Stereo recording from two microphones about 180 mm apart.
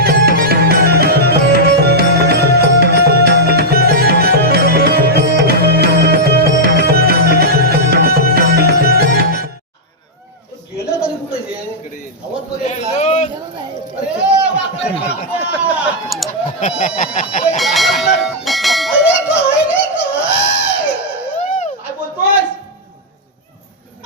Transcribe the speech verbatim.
काय बोलतोय?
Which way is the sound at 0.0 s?
60° right (ahead or behind).